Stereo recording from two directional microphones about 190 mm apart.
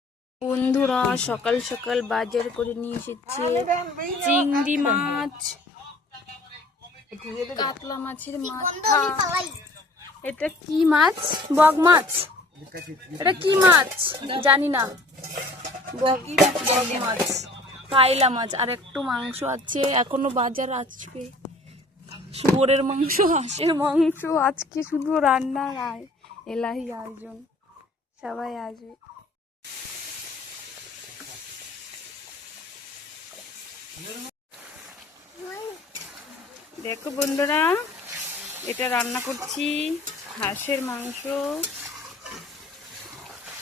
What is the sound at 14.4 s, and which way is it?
A woman's voice, 10° right (ahead or behind).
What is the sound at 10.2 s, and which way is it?
Speech, 5° left (ahead or behind).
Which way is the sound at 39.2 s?
15° right (ahead or behind).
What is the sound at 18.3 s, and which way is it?
Speech, 20° right (ahead or behind).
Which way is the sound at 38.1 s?
10° right (ahead or behind).